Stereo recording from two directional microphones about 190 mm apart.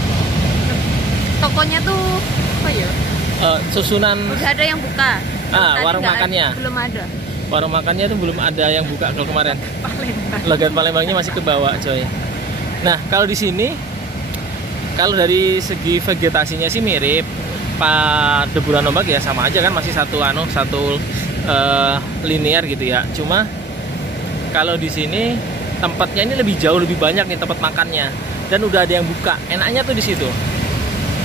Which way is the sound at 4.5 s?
5° left (ahead or behind).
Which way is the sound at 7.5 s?
35° right (ahead or behind).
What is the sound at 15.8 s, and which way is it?
Speech, 20° right (ahead or behind).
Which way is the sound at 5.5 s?
25° right (ahead or behind).